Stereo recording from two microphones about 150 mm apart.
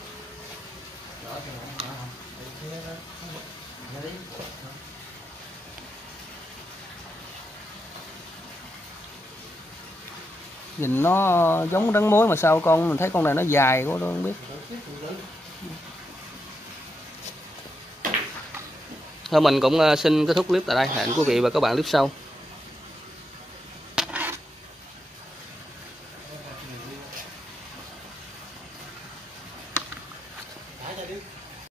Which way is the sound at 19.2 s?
Centre (ahead or behind).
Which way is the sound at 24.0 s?
10° right (ahead or behind).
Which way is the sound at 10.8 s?
15° left (ahead or behind).